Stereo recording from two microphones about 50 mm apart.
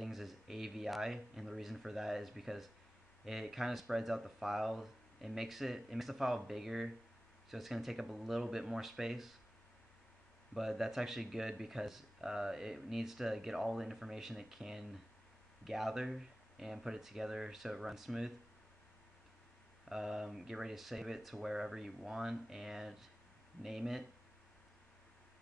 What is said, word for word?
things is A V I, and the reason for that is because it kind of spreads out the file. It makes it it makes the file bigger, so it's going to take up a little bit more space. But that's actually good because uh, it needs to get all the information it can gather and put it together so it runs smooth. Um, get ready to save it to wherever you want and name it.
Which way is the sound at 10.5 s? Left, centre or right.
Centre.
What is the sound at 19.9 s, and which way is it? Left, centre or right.
Speech, centre.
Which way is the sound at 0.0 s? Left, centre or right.
Centre.